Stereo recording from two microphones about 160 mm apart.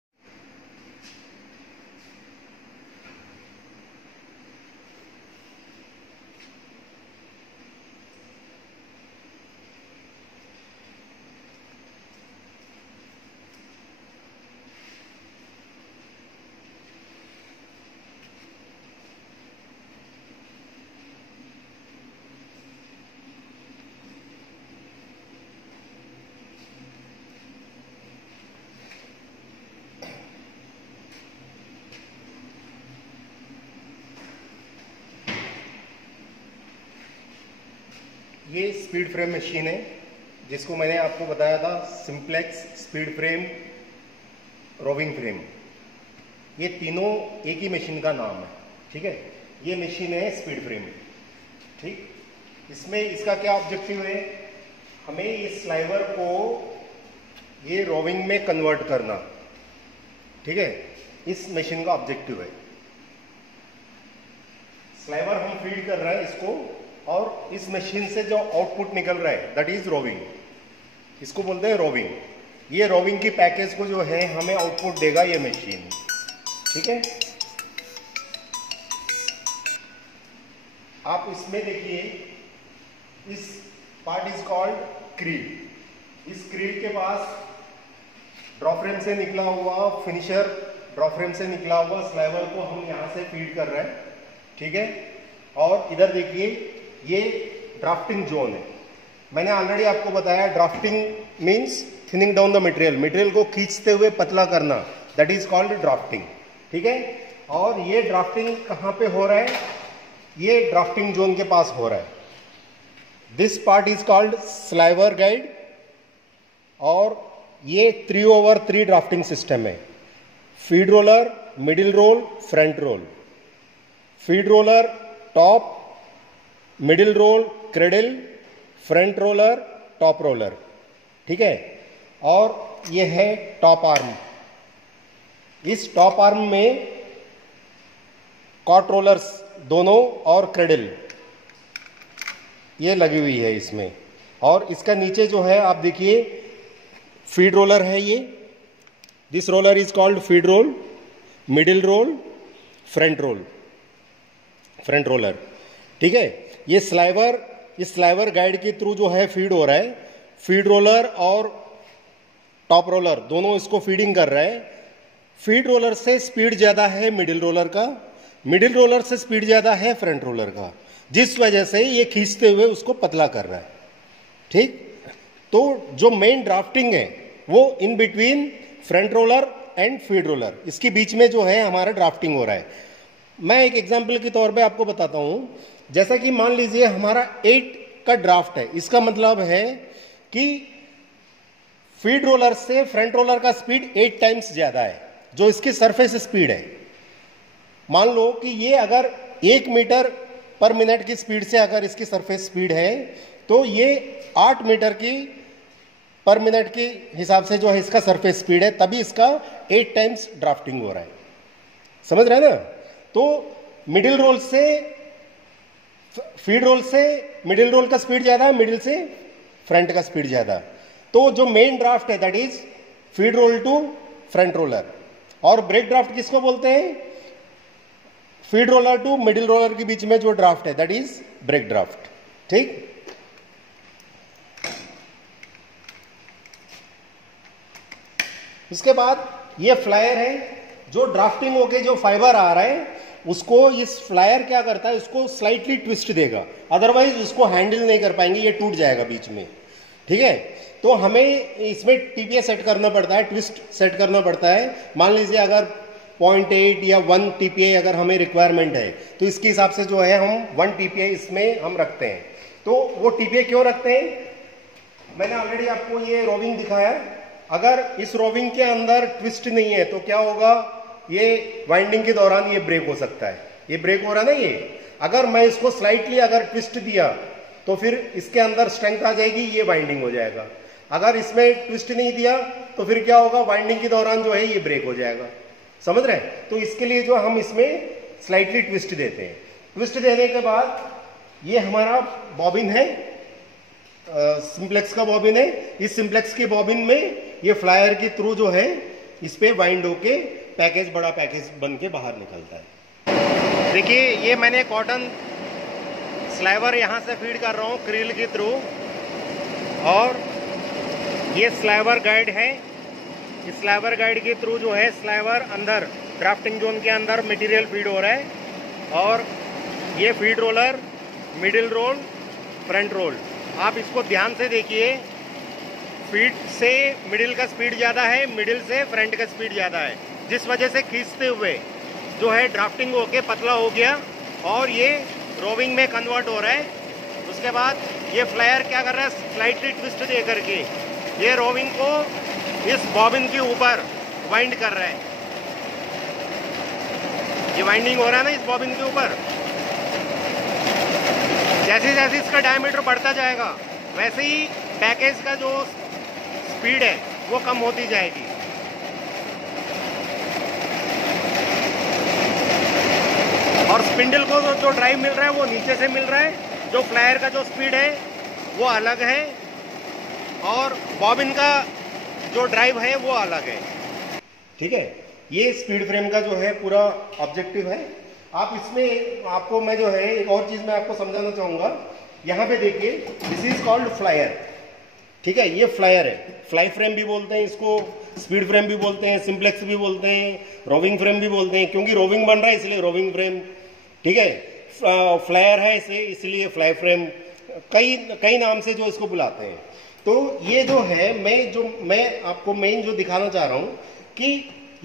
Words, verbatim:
ये speed frame machine है जिसको मैंने आपको बताया था simplex, speed frame, roving frame, ये तीनों एक ही मशीन का नाम है। ठीक है, ये मशीन है स्पीड फ्रेम। ठीक, इसमें इसका क्या ऑब्जेक्टिव है, हमें इस स्लाइवर को ये रोविंग में कन्वर्ट करना। ठीक है, इस मशीन का ऑब्जेक्टिव है। स्लाइवर हम फीड कर रहे हैं इसको, और इस मशीन से जो आउटपुट निकल रहा है दैट इज रोविंग, इसको बोलते हैं रोविंग। ये रोविंग की पैकेज को जो है हमें आउटपुट देगा ये मशीन। ठीक है, आप इसमें देखिए, इस पार्ट इज कॉल्ड क्रील। इस क्रील के पास ड्रॉप फ्रेम से निकला हुआ फिनिशर, ड्रॉप फ्रेम से निकला हुआ स्लाइवर को हम यहां से फीड कर रहे हैं। ठीक है, और इधर देखिए ये ड्राफ्टिंग जोन है। मैंने ऑलरेडी आपको बताया drafting means thinning down the material, material को खींचते हुए पतला करना, दैट इज कॉल्ड ड्राफ्टिंग। ठीक है, और ये ड्राफ्टिंग कहां पे हो रहा है, ये ड्राफ्टिंग जोन के पास हो रहा है। This part is called sliver guide, और ये three over three drafting system है। Feed roller, middle role, front role. Feed roller top, middle role cradle, front roller top roller. ठीक है, और ये है टॉप आर्म। इस टॉप आर्म में कॉट रोलर्स दोनों और क्रेडल ये लगी हुई है इसमें। और इसका नीचे जो है आप देखिए फीड रोलर है ये। This roller is called feed role, middle role, front role, front roller. ठीक है, ये स्लाइवर, इस स्लाइवर गाइड के थ्रू जो है फीड हो रहा है। फीड रोलर और टॉप रोलर दोनों इसको फीडिंग कर रहे हैं। फीड रोलर से स्पीड ज्यादा है मिडिल रोलर का, मिडिल रोलर से स्पीड ज्यादा है फ्रंट रोलर का, जिस वजह से ये खींचते हुए उसको पतला कर रहा है। ठीक, तो जो मेन ड्राफ्टिंग है वो in between front roller and feed roller, इसके बीच में जो है हमारा ड्राफ्टिंग हो रहा है। मैं एक एग्जाम्पल के तौर पे आपको बताता हूं। जैसा कि मान लीजिए हमारा एट का ड्राफ्ट है, इसका मतलब है कि फीड रोलर से फ्रंट रोलर का स्पीड एट टाइम्स ज्यादा है, जो इसकी सरफेस स्पीड है। मान लो कि ये अगर एक मीटर पर मिनट की स्पीड से अगर इसकी सरफेस स्पीड है, तो ये आठ मीटर की पर मिनट के हिसाब से जो है इसका सरफेस स्पीड है, तभी इसका एट टाइम्स ड्राफ्टिंग हो रहा है। समझ रहे हैं ना? तो मिडिल रोल से फीड रोल से मिडिल रोल का स्पीड ज्यादा, मिडिल से फ्रंट का स्पीड ज्यादा। तो जो मेन ड्राफ्ट है that is feed role to front roller. और ब्रेक ड्राफ्ट किसको बोलते हैं? Feed roller to middle roller के बीच में जो ड्राफ्ट है दैट इज ब्रेक ड्राफ्ट। ठीक, उसके बाद ये फ्लायर है, जो ड्राफ्टिंग होके जो फाइबर आ रहा है उसको इस फ्लायर क्या करता है, उसको स्लाइटली ट्विस्ट देगा, अदरवाइज उसको हैंडल नहीं कर पाएंगे, ये टूट जाएगा बीच में। ठीक है, तो हमें इसमें टीपीए सेट करना पड़ता है, ट्विस्ट सेट करना पड़ता है। मान लीजिए अगर पॉइंट एट या वन टीपीए अगर हमें रिक्वायरमेंट है तो इसके हिसाब से जो है हम वन टीपीए इसमें हम रखते हैं। तो वो टीपीए क्यों रखते हैं? मैंने ऑलरेडी आपको ये रोविंग दिखाया। अगर इस रोविंग के अंदर ट्विस्ट नहीं है तो क्या होगा, ये वाइंडिंग के दौरान ये ब्रेक हो सकता है। ये ब्रेक हो रहा है ना, ये अगर मैं इसको स्लाइटली अगर ट्विस्ट दिया तो फिर इसके अंदर स्ट्रेंथ आ जाएगी, ये वाइंडिंग हो जाएगा। अगर इसमें ट्विस्ट नहीं दिया तो फिर क्या होगा, वाइंडिंग के दौरान जो है ये ब्रेक हो जाएगा। समझ रहे हैं? तो इसके लिए जो हम इसमें स्लाइटली ट्विस्ट देते हैं। ट्विस्ट देने के बाद ये हमारा बॉबिन है, सिंप्लेक्स का बॉबिन है। इस सिंप्लेक्स के बॉबिन में ये फ्लायर के थ्रू जो है इस पे वाइंड होके पैकेज, बड़ा पैकेज बन के बाहर निकलता है। देखिए ये मैंने कॉटन स्लाइवर यहाँ से फीड कर रहा हूँ क्रिल के थ्रू, और ये स्लाइवर गाइड है। इस स्लाइवर गाइड के थ्रू जो है स्लाइवर अंदर ड्राफ्टिंग जोन के अंदर मटेरियल फीड हो रहा है, और ये feed roller, middle role, front role. आप इसको ध्यान से देखिए, फीड से मिडिल का स्पीड ज़्यादा है, मिडिल से फ्रंट का स्पीड ज़्यादा है, जिस वजह से खींचते हुए जो है ड्राफ्टिंग होके पतला हो गया और ये रोविंग में कन्वर्ट हो रहा है। उसके बाद ये फ्लायर क्या कर रहा है, स्लाइटली ट्विस्ट दे करके ये रोविंग को इस बॉबिन के ऊपर वाइंड कर रहा है। ये वाइंडिंग हो रहा है ना इस बॉबिन के ऊपर। जैसे जैसे इसका डायमीटर बढ़ता जाएगा वैसे ही पैकेज का जो स्पीड है वो कम होती जाएगी। और स्पिंडल को जो, जो ड्राइव मिल रहा है वो नीचे से मिल रहा है, जो फ्लायर का जो स्पीड है वो अलग है, और बॉबिन का जो ड्राइव है वो अलग है। ठीक है, ये स्पीड फ्रेम का जो है पूरा ऑब्जेक्टिव है। आप इसमें आपको मैं जो है एक और चीज मैं आपको समझाना चाहूंगा। यहाँ पे देखिए, दिस इज कॉल्ड फ्लायर। ठीक है, ये फ्लायर है, फ्लाई फ्रेम भी बोलते हैं इसको, स्पीड फ्रेम भी बोलते हैं, सिंप्लेक्स भी बोलते हैं, रोविंग फ्रेम भी बोलते हैं, क्योंकि रोविंग बन रहा है इसलिए रोविंग फ्रेम। ठीक है, फ्लायर है इसे इसलिए फ्लाई फ्रेम, कई कई नाम से जो इसको बुलाते हैं। तो ये जो है मैं जो मैं आपको मेन जो दिखाना चाह रहा हूँ कि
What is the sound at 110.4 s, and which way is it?
A man's voice, 20° right (ahead or behind).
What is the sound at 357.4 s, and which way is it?
Speech, 5° right (ahead or behind).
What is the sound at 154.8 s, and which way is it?
A man's voice, 40° right (ahead or behind).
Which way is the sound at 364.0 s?
15° right (ahead or behind).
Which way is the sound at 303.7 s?
Centre (ahead or behind).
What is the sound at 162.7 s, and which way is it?
A man's voice, 35° right (ahead or behind).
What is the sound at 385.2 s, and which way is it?
A man's voice, 30° right (ahead or behind).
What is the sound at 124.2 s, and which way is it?
A man's voice, 35° right (ahead or behind).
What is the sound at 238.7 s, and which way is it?
A man's voice, 30° right (ahead or behind).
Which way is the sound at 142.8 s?
35° right (ahead or behind).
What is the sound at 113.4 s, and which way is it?
A man's voice, 30° right (ahead or behind).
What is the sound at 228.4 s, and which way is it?
A man's voice, 35° right (ahead or behind).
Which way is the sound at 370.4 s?
Centre (ahead or behind).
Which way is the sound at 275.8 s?
20° right (ahead or behind).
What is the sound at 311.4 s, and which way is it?
Speech, 10° right (ahead or behind).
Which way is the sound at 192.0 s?
35° right (ahead or behind).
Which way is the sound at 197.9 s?
35° right (ahead or behind).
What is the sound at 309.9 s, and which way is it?
Speech, 5° right (ahead or behind).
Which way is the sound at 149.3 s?
40° right (ahead or behind).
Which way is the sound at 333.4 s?
5° right (ahead or behind).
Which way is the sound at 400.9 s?
25° right (ahead or behind).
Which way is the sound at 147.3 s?
35° right (ahead or behind).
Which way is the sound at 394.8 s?
40° right (ahead or behind).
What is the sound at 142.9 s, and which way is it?
A man's voice, 35° right (ahead or behind).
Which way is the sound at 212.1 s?
35° right (ahead or behind).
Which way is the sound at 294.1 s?
30° right (ahead or behind).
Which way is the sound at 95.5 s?
15° right (ahead or behind).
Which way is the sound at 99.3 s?
20° right (ahead or behind).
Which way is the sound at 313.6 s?
10° right (ahead or behind).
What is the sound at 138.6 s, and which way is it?
A man's voice, 35° right (ahead or behind).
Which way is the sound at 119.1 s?
35° right (ahead or behind).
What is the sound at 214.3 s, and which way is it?
A man's voice, 30° right (ahead or behind).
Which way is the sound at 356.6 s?
Centre (ahead or behind).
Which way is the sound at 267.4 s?
20° right (ahead or behind).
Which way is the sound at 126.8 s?
35° right (ahead or behind).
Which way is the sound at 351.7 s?
Centre (ahead or behind).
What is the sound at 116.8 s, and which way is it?
A man's voice, 35° right (ahead or behind).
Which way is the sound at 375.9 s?
25° right (ahead or behind).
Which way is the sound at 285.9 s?
20° right (ahead or behind).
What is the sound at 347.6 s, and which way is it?
Speech, centre (ahead or behind).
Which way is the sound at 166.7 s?
35° right (ahead or behind).